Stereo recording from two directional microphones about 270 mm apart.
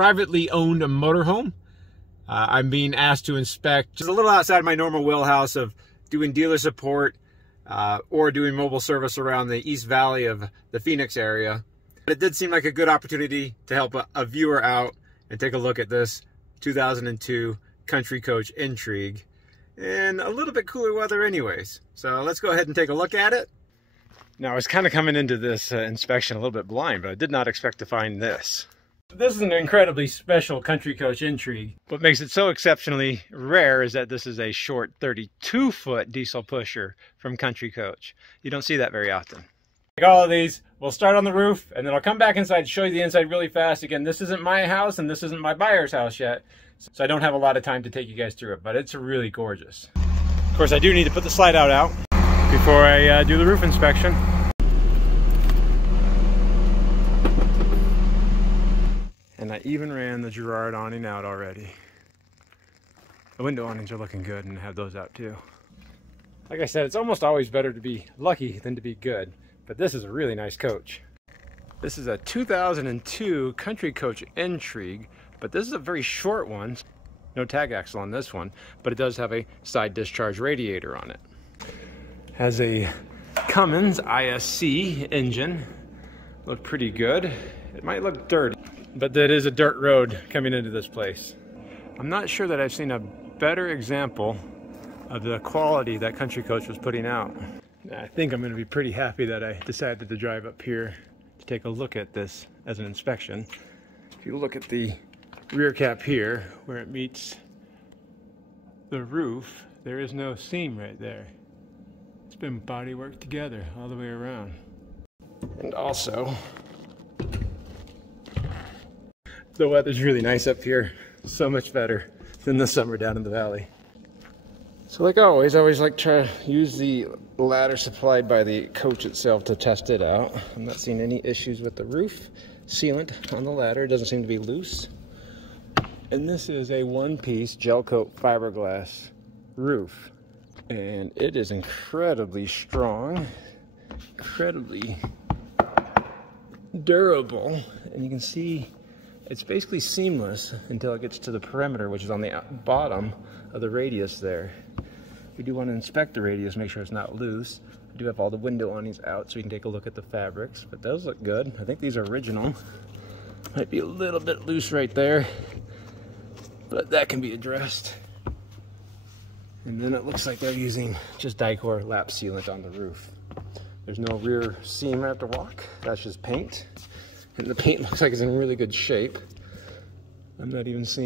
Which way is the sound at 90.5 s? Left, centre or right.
Centre.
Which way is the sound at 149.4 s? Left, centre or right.
Centre.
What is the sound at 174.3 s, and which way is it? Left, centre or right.
Speech, centre.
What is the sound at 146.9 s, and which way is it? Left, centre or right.
Speech, centre.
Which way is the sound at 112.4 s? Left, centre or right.
Centre.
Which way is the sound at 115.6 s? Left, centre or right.
Centre.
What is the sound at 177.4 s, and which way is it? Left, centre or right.
Speech, centre.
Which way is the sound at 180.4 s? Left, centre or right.
Centre.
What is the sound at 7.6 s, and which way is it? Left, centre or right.
Speech, centre.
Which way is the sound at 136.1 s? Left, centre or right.
Right.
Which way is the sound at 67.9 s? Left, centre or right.
Centre.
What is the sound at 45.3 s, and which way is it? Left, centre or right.
Speech, centre.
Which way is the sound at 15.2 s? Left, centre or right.
Centre.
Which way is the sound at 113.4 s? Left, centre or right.
Centre.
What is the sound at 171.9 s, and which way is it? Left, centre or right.
Speech, centre.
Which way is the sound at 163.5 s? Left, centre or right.
Right.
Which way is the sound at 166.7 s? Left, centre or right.
Centre.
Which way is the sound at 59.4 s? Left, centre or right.
Centre.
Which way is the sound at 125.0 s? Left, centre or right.
Centre.